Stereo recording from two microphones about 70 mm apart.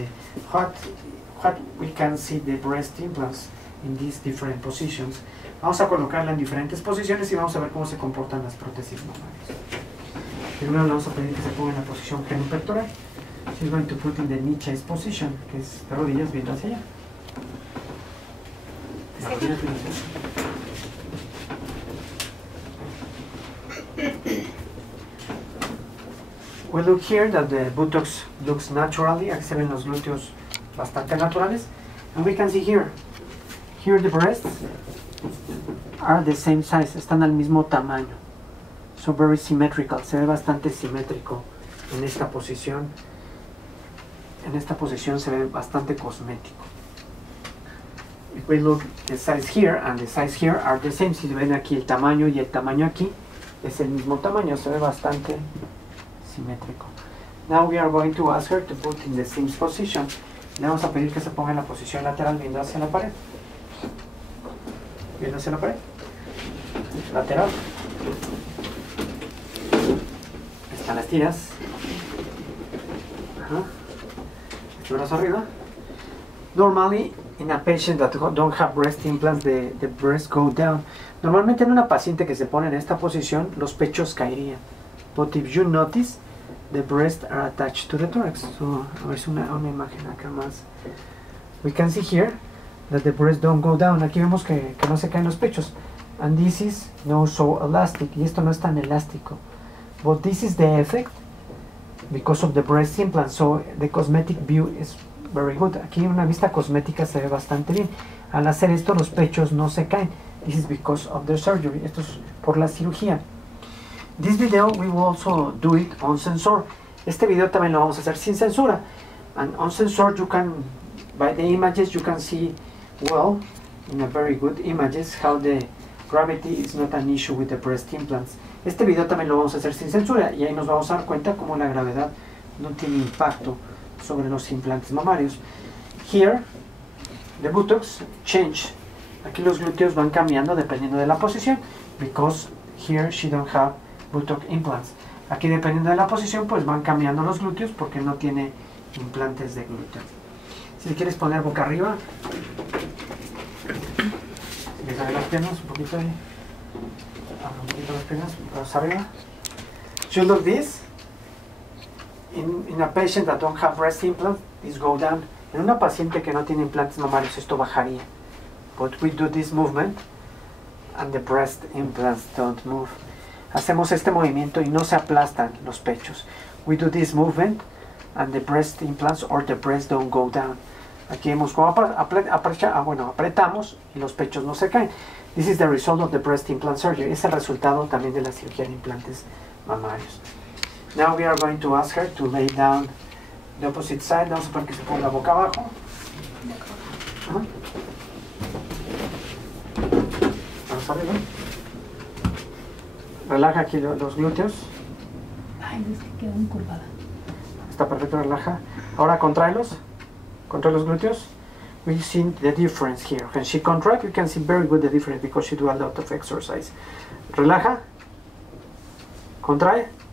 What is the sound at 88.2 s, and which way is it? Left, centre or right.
Speech, centre.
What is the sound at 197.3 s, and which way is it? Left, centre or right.
Dog, centre.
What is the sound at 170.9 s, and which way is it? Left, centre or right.
Speech, centre.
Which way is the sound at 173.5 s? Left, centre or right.
Centre.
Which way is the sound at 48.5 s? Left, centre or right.
Centre.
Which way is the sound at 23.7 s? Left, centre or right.
Centre.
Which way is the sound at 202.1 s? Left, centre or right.
Centre.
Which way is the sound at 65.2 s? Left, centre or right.
Centre.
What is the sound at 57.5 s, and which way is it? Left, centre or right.
Speech, centre.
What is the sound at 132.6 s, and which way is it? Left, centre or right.
Speech, centre.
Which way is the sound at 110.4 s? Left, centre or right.
Centre.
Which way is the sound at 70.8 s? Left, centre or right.
Centre.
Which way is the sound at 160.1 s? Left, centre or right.
Centre.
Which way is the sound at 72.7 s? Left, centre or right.
Centre.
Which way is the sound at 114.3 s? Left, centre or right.
Centre.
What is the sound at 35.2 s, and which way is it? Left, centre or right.
Train, centre.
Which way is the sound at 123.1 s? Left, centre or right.
Centre.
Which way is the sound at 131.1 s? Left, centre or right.
Centre.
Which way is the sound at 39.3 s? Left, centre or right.
Centre.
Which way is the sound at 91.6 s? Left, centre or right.
Centre.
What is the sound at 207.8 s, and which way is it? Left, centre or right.
Speech, centre.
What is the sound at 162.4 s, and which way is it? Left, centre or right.
Speech, centre.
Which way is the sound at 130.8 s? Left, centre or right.
Centre.